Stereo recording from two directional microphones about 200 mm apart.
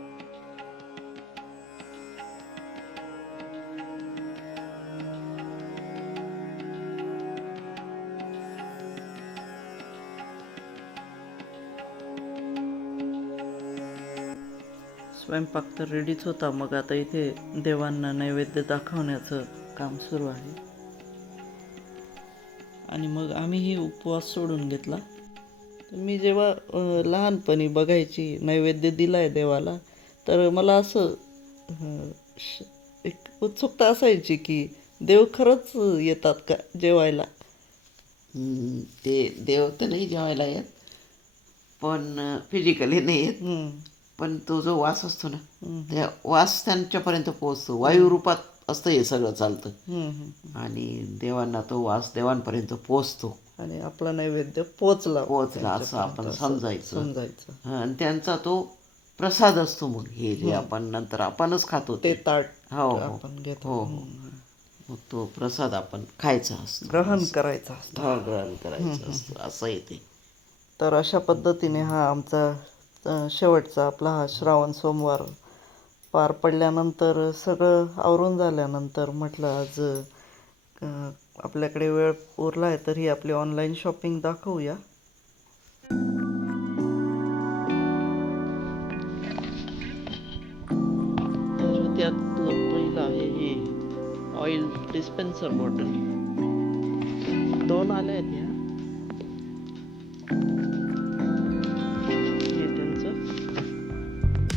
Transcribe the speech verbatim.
स्वयंपाक तर रेडीच होता. मग आता इथे देवांना नैवेद्य दाखवण्याचं काम सुरू आहे. आणि मग आम्हीही उपवास सोडून घेतला. मी जेव्हा लहानपणी बघायची नैवेद्य दिला आहे देवाला, तर मला असं एक उत्सुकता असायची की देव खरंच येतात का जेवायला. ते देव तर नाही जेवायला येत, पण फिजिकली नाही येत, पण तो जो वास असतो ना, त्या वास त्यांच्यापर्यंत पोहोचतो. वायू रूपात असतं हे सगळं चालतं, आणि देवांना तो वास देवांपर्यंत पोहोचतो आणि आपला नैवेद्य पोचला पोचला असं आपण समजायचं समजायचं आणि त्यांचा तो प्रसाद असतो. मग हे जे आपण नंतर आपणच खातो ते ताट हो हो मग तो प्रसाद आपण खायचा असतो, ग्रहण करायचा असतो हो ग्रहण करायचं असतं असं येते. तर अशा पद्धतीने हा आमचा शेवटचा आपला हा श्रावण सोमवार पार पडल्यानंतर सगळं आवरून झाल्यानंतर म्हटलं आज आपल्याकडे वेळ उरला आहे तर ही आपली ऑनलाईन शॉपिंग दाखवूया. तर त्यात पहिलं आहे हे ऑइल डिस्पेन्सर बॉटल, दोन आल्या आहेत ह्या.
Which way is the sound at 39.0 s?
25° left (ahead or behind).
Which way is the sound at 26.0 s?
30° left (ahead or behind).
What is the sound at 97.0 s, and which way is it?
Music, centre (ahead or behind).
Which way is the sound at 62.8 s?
25° left (ahead or behind).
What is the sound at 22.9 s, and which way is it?
Speech, 30° left (ahead or behind).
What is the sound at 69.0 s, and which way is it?
Speech, centre (ahead or behind).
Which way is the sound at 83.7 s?
10° left (ahead or behind).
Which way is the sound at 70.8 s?
20° left (ahead or behind).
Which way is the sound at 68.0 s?
10° right (ahead or behind).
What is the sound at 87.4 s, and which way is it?
Music, 5° right (ahead or behind).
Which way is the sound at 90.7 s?
Centre (ahead or behind).